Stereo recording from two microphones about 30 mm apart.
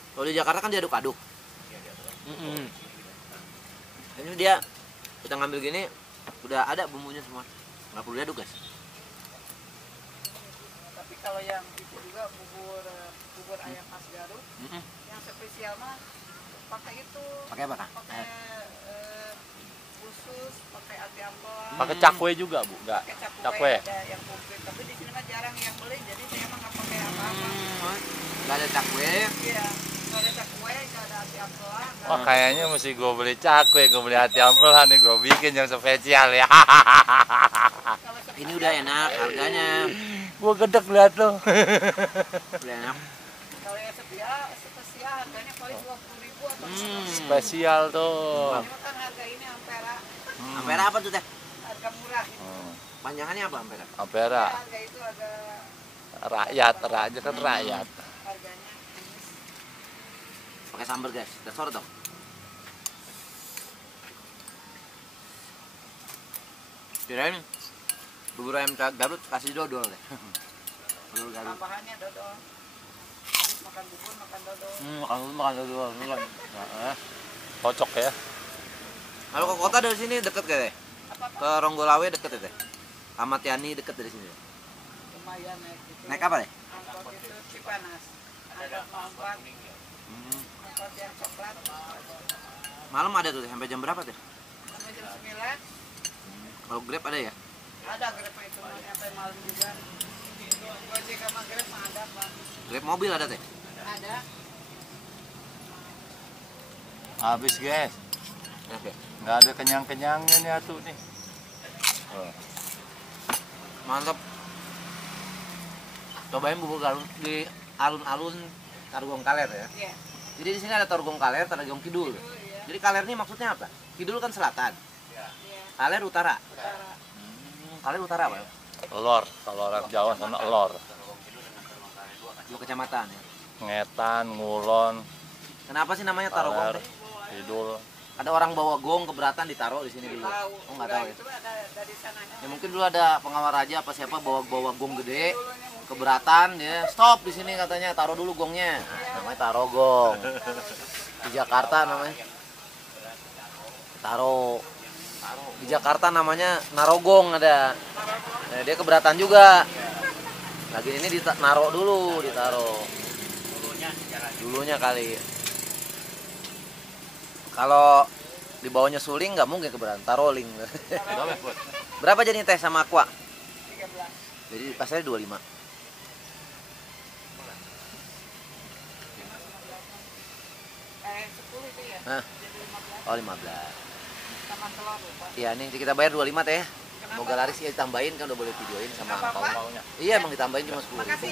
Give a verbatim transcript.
Kalau di Jakarta kan diaduk-aduk. Iya, diaduk-aduk. Mm-hmm. Ini dia kita ngambil gini udah ada bumbunya semua. Nggak perlu diaduk, guys. Tapi kalau yang itu juga bubur bubur hmm. ayam khas Garut, mm-hmm. yang spesial mah pakai itu. Pakai apa, Kak? Pakai uh, khusus, pakai ati ampela. Pakai cakwe juga, Bu? Enggak. Pakai cakwe, cakwe. Ada yang komplit. Tapi di sini mah jarang yang beli, jadi saya mah nggak pakai apa-apa. Nggak ada cakwe. Iya. Nggak ada cakwe, nggak ada ati ampela. Oh, kayaknya mesti gue beli cakwe, gue beli ati ampela nih, gue bikin yang spesial ya. Ini udah enak harganya. Gue gedek lihat tuh. Udah enak. Kalau yang spesial, spesial harganya paling dua puluh ribu atau hmm. spesial tuh. Ini kan harga ini ampera. Hmm. Ampera apa tuh teh? Harga murah. Hmm. Panjangannya apa ampera? Ampera. Ya, harga itu harga rakyat, rakyat kan hmm. rakyat. Harganya. Pakai sambal guys, kita sorot dong. Kirain bubur ayam Garut kasih dodol deh. Bubur Garut. Tambahannya dodol. Habis makan bubur makan dodol. Hmm, makan bubur makan dodol. Nah, cocok ya. Kalau ke kota dari sini deket gak deh? Ke Ronggolawe deket ya deh? Ahmad Yani deket dari sini. Lumayan naik gitu. Naik apa deh? Angkot itu Cipanas. Ada angkot. Hmm. Angkot yang coklat. Malam ada tuh sampai jam berapa tuh? Sampai jam sembilan. Kalau Grab ada ya? Ada Grab itu sampai malam juga. Gojek sama Grab mah ada, Bang. Grab mobil ada teh? Ada. Habis, guys. Oke. Nggak ada kenyang-kenyangnya nih atuh nih. Oh. Mantap. Cobain bubur Garut di alun-alun Tarogong Kaler ya. Iya. Jadi di sini ada Tarogong Kaler, Tarogong Kidul. Kidul iya. Jadi Kaler ini maksudnya apa? Kidul kan selatan. Iya. Kaler utara. Utara. Hmm, Kaler utara apa ya? Elor, kalau orang Jawa sana Elor. Dua kecamatan ya. Ngetan, Ngulon. Kenapa sih namanya Tarogong? Kidul. Ada orang bawa gong keberatan ditaruh di sini dulu. Oh nggak tahu ya. Ya mungkin dulu ada pengawal raja apa siapa bawa bawa gong gede keberatan ya. Stop di sini katanya taruh dulu gongnya. Namanya Tarogong. Di Jakarta namanya taruh. Di Jakarta namanya Narogong ada. Nah, dia keberatan juga. Lagi ini ditaruh dulu, ditaruh. Dulunya kali. Kalau di bawahnya suling nggak mungkin keberatan, taroling. Berapa jadi teh sama aqua? tiga belas. Jadi pasarnya dua puluh lima. Eh, sepuluh itu ya? Hah? Jadi lima belas. Oh, lima belas. Sama telur lupa. Iya, nih kita bayar dua puluh lima teh. Semoga laris ya ditambahin kan udah boleh videoin sama angpaunya. Iya, emang ditambahin cuma sepuluh ribu.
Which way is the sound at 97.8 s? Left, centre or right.
Left.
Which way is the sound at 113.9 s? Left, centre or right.
Centre.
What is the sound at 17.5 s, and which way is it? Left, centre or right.
Speech, centre.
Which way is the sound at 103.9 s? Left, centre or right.
Centre.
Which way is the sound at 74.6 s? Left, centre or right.
Centre.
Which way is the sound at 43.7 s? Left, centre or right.
Left.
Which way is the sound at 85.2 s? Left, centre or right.
Centre.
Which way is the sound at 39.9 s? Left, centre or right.
Centre.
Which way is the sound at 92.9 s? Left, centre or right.
Centre.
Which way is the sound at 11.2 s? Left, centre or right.
Centre.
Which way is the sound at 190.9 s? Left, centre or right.
Centre.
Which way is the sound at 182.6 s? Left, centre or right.
Centre.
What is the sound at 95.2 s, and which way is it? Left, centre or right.
Speech, left.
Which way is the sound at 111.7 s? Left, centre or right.
Centre.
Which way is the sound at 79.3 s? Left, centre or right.
Centre.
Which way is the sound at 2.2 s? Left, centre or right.
Centre.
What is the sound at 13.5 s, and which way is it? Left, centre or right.
Speech, centre.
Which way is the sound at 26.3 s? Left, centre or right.
Centre.